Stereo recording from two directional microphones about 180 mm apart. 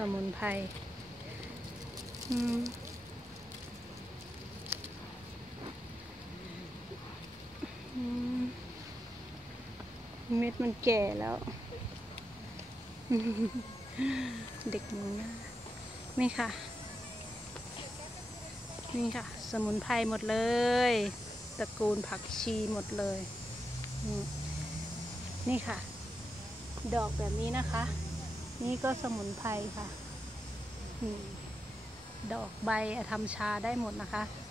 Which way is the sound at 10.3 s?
15° right (ahead or behind).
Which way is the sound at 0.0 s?
10° right (ahead or behind).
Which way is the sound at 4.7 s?
10° right (ahead or behind).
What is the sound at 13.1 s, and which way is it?
Speech, 20° right (ahead or behind).